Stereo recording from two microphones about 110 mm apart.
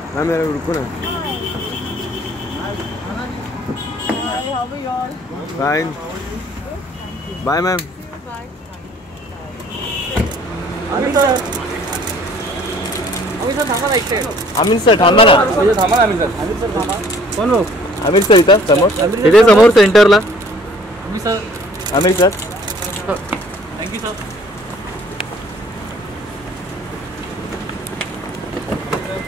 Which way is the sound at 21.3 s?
30° right (ahead or behind).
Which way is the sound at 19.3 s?
5° left (ahead or behind).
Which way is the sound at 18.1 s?
50° left (ahead or behind).